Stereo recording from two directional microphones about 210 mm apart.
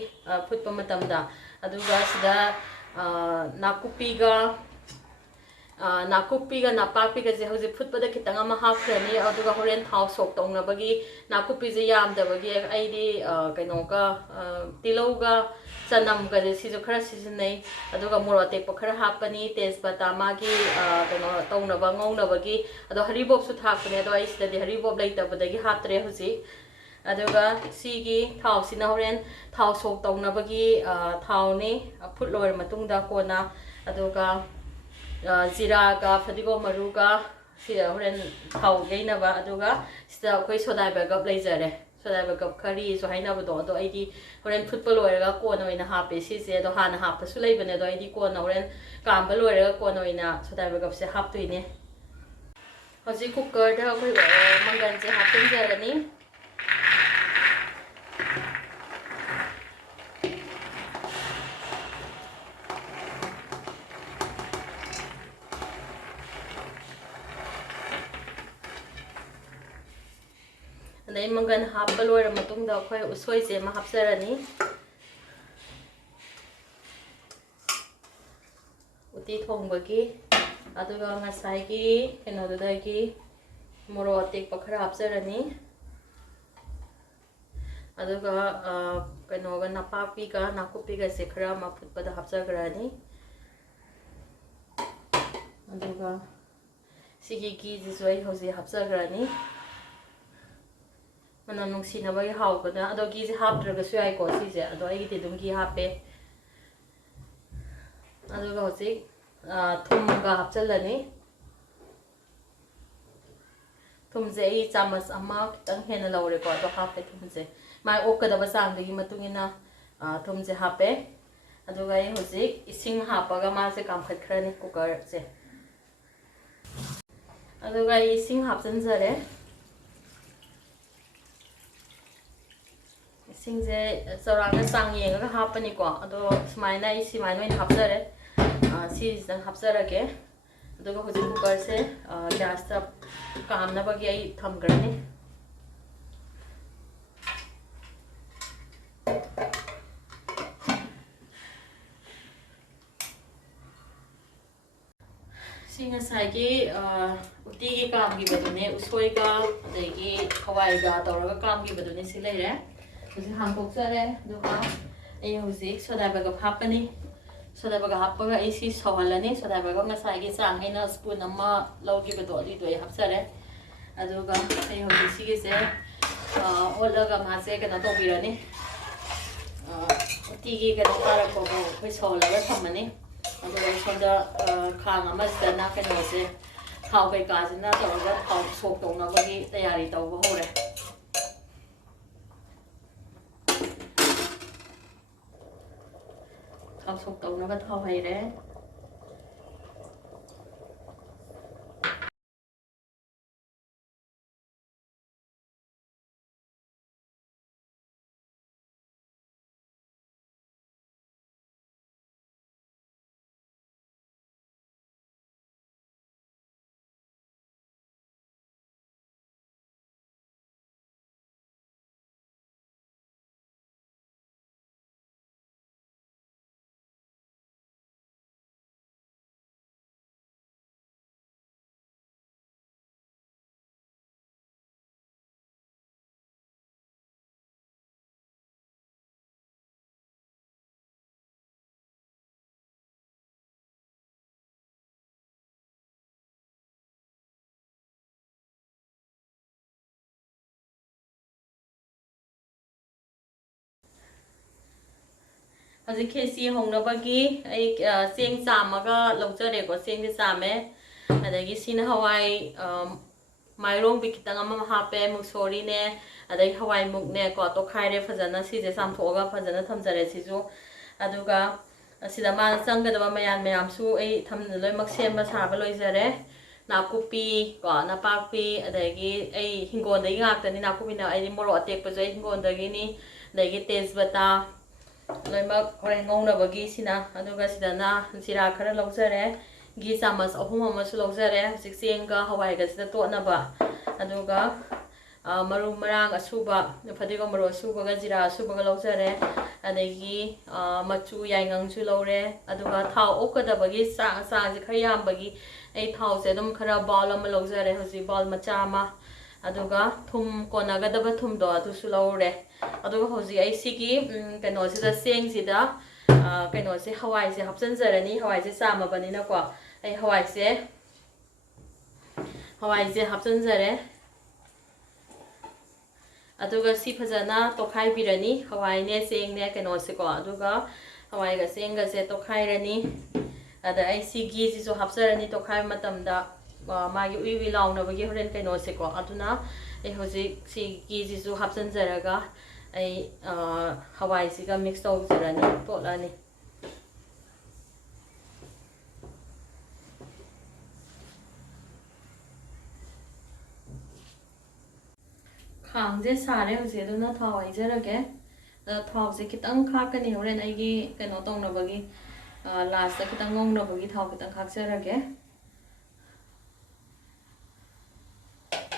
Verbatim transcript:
ꯐꯨꯠꯄ ꯃꯇꯝꯗ ꯑꯗꯨꯒ ꯁꯤꯗ ꯅꯥꯀꯨꯞꯄꯤꯒ ꯅꯥꯀꯨꯞꯄꯤꯒ ꯅꯥꯄꯥꯛꯄꯤꯒꯁꯦ ꯍꯧꯖꯤꯛ ꯐꯨꯠꯄꯗ ꯈꯤꯇꯪ ꯑꯃ ꯍꯥꯞꯈ꯭ꯔꯅꯤ ꯑꯗꯨꯒ ꯍꯣꯔꯦꯟ ꯊꯥꯎ ꯁꯣꯛ ꯇꯧꯅꯕꯒꯤ ꯅꯥꯀꯨꯞꯄꯤꯁꯦ ꯌꯥꯝꯗꯕꯒꯤ ꯑꯩꯗꯤ ꯀꯩꯅꯣꯒ ꯇꯤꯜꯍꯧꯒ ꯆꯅꯝꯒꯁꯦ ꯁꯤꯁꯨ ꯈꯔ ꯁꯤꯖꯤꯟꯅꯩ ꯑꯗꯨꯒ ꯃꯣꯔꯣꯛ ꯑꯇꯦꯛꯄ ꯈꯔ ꯍꯥꯞꯄꯅꯤ ꯇꯦꯖꯄꯇꯥ ꯃꯥꯒꯤ ꯀꯩꯅꯣ ꯇꯧꯅꯕ ꯉꯧꯅꯕꯒꯤ ꯑꯗꯣ ꯍꯔꯤꯕꯣꯞꯁꯨ ꯊꯥꯛꯄꯅꯦ ꯑꯗꯣ ꯑꯩ ꯁꯤꯗꯗꯤ ꯍꯔꯤꯕꯣꯞ ꯂꯩꯇꯕꯗꯒꯤ ꯍꯥꯞꯇ꯭ꯔꯦ ꯍꯧꯖꯤꯛ ꯑꯗꯨꯒ ꯁꯤꯒꯤ ꯊꯥꯎꯁꯤꯅ ꯍꯣꯔꯦꯟ ꯊꯥꯎ ꯁꯣꯛ ꯇꯧꯅꯕꯒꯤ ꯊꯥꯎꯅꯤ ꯐꯨꯠ ꯂꯣꯏꯔ ꯃꯇꯨꯡꯗ ꯀꯣꯟꯅ ꯑꯗꯨꯒ ꯖꯤꯔꯥꯒ ꯐꯗꯤꯒꯣꯝ ꯃꯔꯨꯒ ꯁꯤ ꯍꯣꯔꯦꯟ ꯊꯥꯎ ꯌꯩꯅꯕ ꯑꯗꯨꯒ ꯁꯤꯗ ꯑꯩꯈꯣꯏ ꯁꯣꯗꯥ ꯕꯥꯏꯒꯞ ꯂꯩꯖꯔꯦ ꯁꯣꯗꯥ ꯕꯥꯏꯒꯞ ꯈꯔꯤꯁꯨ ꯍꯥꯏꯅꯕꯗꯣ ꯑꯗꯣ ꯑꯩꯗꯤ ꯍꯣꯔꯦꯟ ꯐꯨꯠꯄ ꯂꯣꯏꯔꯒ ꯀꯣꯟꯅ ꯑꯣꯏꯅ ꯍꯥꯞꯄꯦ ꯁꯤꯁꯦ ꯑꯗꯣ ꯍꯥꯟꯅ ꯍꯥꯞꯄꯁꯨ ꯂꯩꯕꯅꯦ ꯑꯗꯣ ꯑꯩꯗꯤ ꯀꯣꯟꯅ ꯍꯣꯔꯦꯟ ꯀꯥꯝꯕ ꯂꯣꯏꯔꯒ ꯀꯣꯟꯅ ꯑꯣꯏꯅ ꯁꯣꯗꯥ ꯕꯥꯏꯒꯞꯁꯦ ꯍꯥꯞꯇꯣꯏꯅꯦ ꯍꯧꯖꯤꯛ ꯀꯨꯀꯔꯗ ꯑꯩꯈꯣꯏ ꯃꯪꯒꯟꯁꯦ ꯍꯥꯞꯆꯤꯟꯖꯔꯅꯤ ꯑꯗꯩ ꯃꯪꯒꯟ ꯍꯥꯞꯄ ꯂꯣꯏꯔ ꯃꯇꯨꯡꯗ ꯑꯩꯈꯣꯏ ꯎꯁꯣꯏꯁꯦ ꯑꯃ ꯍꯥꯞꯆꯔꯅꯤ ꯎꯇꯤ ꯊꯣꯡꯕꯒꯤ ꯑꯗꯨꯒ ꯉꯁꯥꯏꯒꯤ ꯀꯩꯅꯣꯗꯨꯗꯒꯤ ꯃꯣꯔꯣꯛ ꯑꯇꯦꯛꯄ ꯈꯔ ꯍꯥꯞꯆꯔꯅꯤ ꯑꯗꯨꯒ ꯀꯩꯅꯣꯒ ꯅꯄꯥꯛꯄꯤꯒ ꯅꯥꯀꯨꯞꯄꯤꯒꯁꯦ ꯈꯔ ꯑꯃ ꯐꯨꯠꯄꯗ ꯍꯥꯞꯆꯈ꯭ꯔꯅꯤ ꯑꯗꯨꯒ ꯁꯤꯒꯤ ꯘꯤꯁꯤꯁꯨ ꯑꯩ ꯍꯧꯖꯤꯛ ꯍꯥꯞꯆꯈ꯭ꯔꯅꯤ ꯃꯅꯝ ꯅꯨꯡꯁꯤꯅꯕꯒꯤ ꯍꯥꯎꯕꯅ ꯑꯗꯣ ꯘꯤꯁꯦ ꯍꯥꯞꯇ꯭ꯔꯒꯁꯨ ꯌꯥꯏꯀꯣ ꯁꯤꯁꯦ ꯑꯗꯣ ꯑꯩꯒꯤꯗꯤ ꯑꯗꯨꯝ ꯘꯤ ꯍꯥꯞꯄꯦ ꯑꯗꯨꯒ ꯍꯧꯖꯤꯛ ꯊꯨꯝꯒ ꯍꯥꯞꯆꯤꯜꯂꯅꯤ ꯊꯨꯝꯁꯦ ꯑꯩ ꯆꯥꯃꯁ ꯑꯃ ꯈꯤꯇꯪ ꯍꯦꯟꯅ ꯂꯧꯔꯦꯀꯣ ꯑꯗꯣ ꯍꯥꯞꯄꯦ ꯊꯨꯝꯁꯦ ꯃꯥꯏ ꯑꯣꯛꯀꯗꯕ ꯆꯥꯡꯗꯨꯒꯤ ꯃꯇꯨꯡ ꯏꯟꯅ ꯊꯨꯝꯁꯦ ꯍꯥꯞꯄꯦ ꯑꯗꯨꯒ ꯑꯩ ꯍꯧꯖꯤꯛ ꯏꯁꯤꯡ ꯍꯥꯞꯄꯒ ꯃꯥꯁꯦ ꯀꯥꯝꯈꯠꯈ꯭ꯔꯅꯤ ꯀꯨꯀꯔꯁꯦ ꯑꯗꯨꯒ ꯑꯩ ꯏꯁꯤꯡ ꯍꯥꯞꯆꯤꯟꯖꯔꯦ ꯏꯁꯤꯡꯁꯦ ꯆꯥꯎꯔꯥꯛꯅ ꯆꯥꯡ ꯌꯦꯡꯉꯒ ꯍꯥꯞꯄꯅꯤꯀꯣ ꯑꯗꯣ ꯁꯨꯃꯥꯏꯅ ꯑꯩ ꯁꯨꯃꯥꯏꯅ ꯑꯣꯏꯅ ꯍꯥꯞꯆꯔꯦ ꯁꯤꯁꯤꯗꯪ ꯍꯥꯞꯆꯔꯒꯦ ꯑꯗꯨꯒ ꯍꯧꯖꯤꯛ ꯀꯨꯀꯔꯁꯦ ꯒ꯭ꯌꯥꯁꯇ ꯀꯥꯝꯅꯕꯒꯤ ꯑꯩ ꯊꯝꯈ꯭ꯔꯅꯤ ꯁꯤ ꯉꯁꯥꯏꯒꯤ ꯎꯇꯤꯒꯤ ꯀꯥꯝꯈꯤꯕꯗꯨꯅꯦ ꯎꯁꯣꯏꯒ ꯑꯗꯒꯤ ꯍꯋꯥꯏꯒ ꯇꯧꯔꯒ ꯀꯥꯝꯈꯤꯕꯗꯨꯅꯦ ꯁꯤ ꯂꯩꯔꯦ ꯍꯧꯖꯤꯛ ꯍꯥꯡꯗꯣꯛꯆꯔꯦ ꯑꯗꯨꯒ ꯑꯩ ꯍꯧꯖꯤꯛ ꯁꯣꯗꯥ ꯕꯥꯏꯒꯞ ꯍꯥꯞꯄꯅꯤ ꯁꯣꯗꯥ ꯕꯥꯏꯒꯞ ꯍꯥꯞꯄꯒ ꯑꯩ ꯁꯤ ꯁꯧꯍꯜꯂꯅꯤ ꯁꯣꯗꯥ ꯕꯥꯏꯒꯞ ꯉꯁꯥꯏꯒꯤ ꯆꯥꯡ ꯑꯩꯅ ꯁ꯭ꯄꯨꯟ ꯑꯃ ꯂꯧꯈꯤꯕꯗꯣ ꯑꯗꯨꯏꯗꯣ ꯑꯩ ꯍꯥꯞꯆꯔꯦ ꯑꯗꯨꯒ ꯑꯩ ꯍꯧꯖꯤꯛ ꯁꯤꯒꯤꯁꯦ ꯑꯣꯠꯂꯒ ꯃꯥꯁꯦ ꯀꯩꯅꯣ ꯇꯧꯕꯤꯔꯅꯤ ꯎꯇꯤꯒꯤ ꯀꯩꯅꯣ ꯇꯥꯔꯛꯄꯕꯨ ꯑꯩꯈꯣꯏ ꯁꯧꯍꯜꯂꯒ ꯊꯝꯃꯅꯤ ꯑꯗꯨꯒ ꯑꯩ ꯁꯣꯝꯗ ꯈꯥꯡ ꯑꯃꯁꯤꯗꯅ ꯀꯩꯅꯣꯁꯦ ꯊꯥꯎ ꯀꯩꯀꯥꯁꯤꯅ ꯇꯧꯔꯒ ꯊꯥꯎ ꯁꯣꯛ ꯇꯧꯅꯕꯒꯤ ꯇꯌꯥꯔꯤ ꯇꯧꯕ ꯍꯧꯔꯦ ꯊꯥꯎ ꯁꯣꯛ ꯇꯧꯅꯕ ꯊꯥꯎ ꯍꯩꯔꯦ हजिक खेसी होंगनबगी आई सेंग चामगा लौजरेको सेंग चामे अदगी सिन हवाई माइरोंग भी खितंग अमा हापे मुसोरी ने अदगी हवाई मुग ने को तो खाइरे फजना सिजे सामथोगा फजना थमजरे सिजु अदुगा असिदा मान संगदबा मयान मयामसु आई थम लोय मक्सेम साबा लोइजरे नाकुपी को नापापी अदगी आई हिंगोंदगी गाक्तनी नाकुपी ना आई मोरो अटेकपजो आई हिंगोंदगी नि अदगी तेजबता लोइमक होरेन ngौनबगी सिना अदुगा सिदाना जिरा खरा लौजरे गी चामच अहुम अमसु लौजरे हजिक चेंगा हवाईगा सिदा तोनबा अदुगा मरु मरांग असुबा फदिगो मरो असुबगा जिरा असुबगा लौजरे अदगी मचु याइंगंगसु लौरे अदुगा थाव ओकदबगी सांग सांग खरा यामबगी आई थाव से दम खरा बॉल अम लौजरे हजि बॉल मचा अमा अदुगा थुम कोनागदब थुम दो अदुसु लौरे अदुगा हजि आई सिगी कनो सिदा सेंग सिदा कनो से हवाई से हपसन जरनी हवाई से चामबनिना को आई हवाई से हवाई से हपसन जरे अदुगा सि फजना तोखाई बिरनी हवाई ने सेंग ने कनो से को अदुगा हवाई गा सेंग गा से तोखाई रनी अदा आई सिगी जिसो हपसरनी तोखाई मतमदा मागी उइवी लाउनबगी होरेन कनो से को अदुना ए हजि सिगी जिसो हपसन जरगा आई हवाई सिगा मिक्स तौजरनी तोलानी खांजे सारे हजि अदुना थाव आइजरगे थाव से खितंग खाकनी होरेन आइगी कनो तौनबगी लास्ट तक खितंग ngौनबगी थाव खितंग खाकजरगे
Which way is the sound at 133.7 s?
5° left (ahead or behind).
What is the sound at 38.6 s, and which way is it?
A woman's voice, centre (ahead or behind).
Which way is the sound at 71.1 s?
Centre (ahead or behind).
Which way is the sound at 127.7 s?
5° left (ahead or behind).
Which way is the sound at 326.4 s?
Centre (ahead or behind).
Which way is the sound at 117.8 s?
15° left (ahead or behind).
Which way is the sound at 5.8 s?
5° left (ahead or behind).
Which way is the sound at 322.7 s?
5° right (ahead or behind).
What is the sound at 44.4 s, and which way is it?
A woman's voice, centre (ahead or behind).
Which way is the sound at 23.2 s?
5° left (ahead or behind).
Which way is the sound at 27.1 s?
Centre (ahead or behind).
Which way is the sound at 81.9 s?
10° right (ahead or behind).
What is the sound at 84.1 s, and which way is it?
Speech, centre (ahead or behind).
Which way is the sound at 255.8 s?
5° right (ahead or behind).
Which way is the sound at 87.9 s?
Centre (ahead or behind).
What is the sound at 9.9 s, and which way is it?
Speech, 5° left (ahead or behind).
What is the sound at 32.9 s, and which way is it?
A woman's voice, centre (ahead or behind).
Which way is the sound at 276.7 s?
Centre (ahead or behind).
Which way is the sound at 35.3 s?
Centre (ahead or behind).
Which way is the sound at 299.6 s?
5° left (ahead or behind).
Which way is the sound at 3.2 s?
5° left (ahead or behind).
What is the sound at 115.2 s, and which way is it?
Speech, 15° left (ahead or behind).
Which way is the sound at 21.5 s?
5° left (ahead or behind).